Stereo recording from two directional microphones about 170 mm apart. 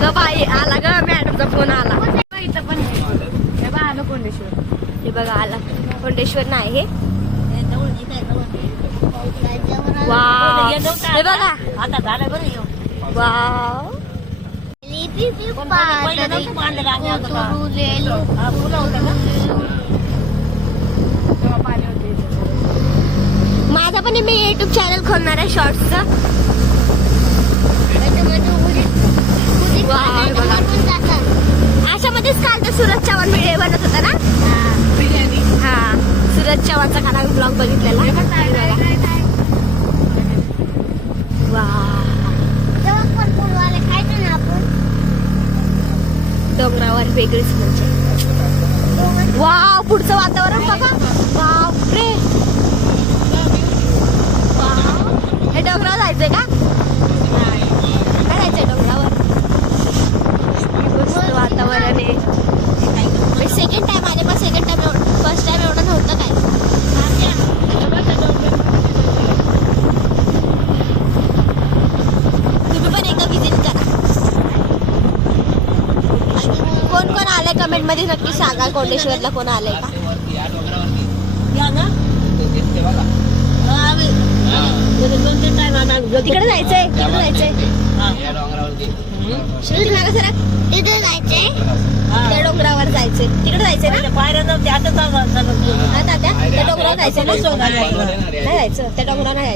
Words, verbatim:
बाई आला ग मॅडमचा फोन आला. इथं पण हे बघा आलं कोंडेश्वर. हे बघा आला कोंडेश्वर नाही हे. वाव हे बघा आता झालं बरं. वाव माझा पण मी युट्यूब चॅनल खोलणार आहे शॉर्ट्सचं. अशामध्येच काल तर सूरज चव्हाण व्हिडिओ बनत होता ना. हा सूरज चव्हाणचा काल आम्ही ब्लॉग बघितलेला. डोंगरावर वेगळीच म्हणजे. वाव पुढचं वातावरण बघा. बापरे हे डोंगरावर जायचंय का? काय जायचंय डोंगरावर? मस्त वातावरण आहे. सेकंड टाइम आले पण सेकंड टाइम फर्स्ट टाइम एवढं नव्हतं काय. तुम्ही पण एकदा विजिट करा. कोण कोण आलंय कमेंट मध्ये नक्की सांगा. कोंडेश्वरला कोण आलंय का? तिकडे जायचंय तिकडे जायचंय तिथे जायचंय. त्या डोंगरावर जायचंय तिकडे जायचंय ना. आता त्या डोंगरावर जायचंय ना. नाही जायचं त्या डोंगरावर नाही.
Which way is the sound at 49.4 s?
10° right (ahead or behind).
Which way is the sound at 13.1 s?
25° left (ahead or behind).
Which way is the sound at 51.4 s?
20° right (ahead or behind).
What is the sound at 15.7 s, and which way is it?
Speech, 10° right (ahead or behind).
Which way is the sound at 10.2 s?
Centre (ahead or behind).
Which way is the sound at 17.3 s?
5° left (ahead or behind).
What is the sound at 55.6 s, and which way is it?
Vehicle, 15° right (ahead or behind).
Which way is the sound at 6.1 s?
20° right (ahead or behind).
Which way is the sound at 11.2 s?
30° left (ahead or behind).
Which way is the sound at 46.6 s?
25° right (ahead or behind).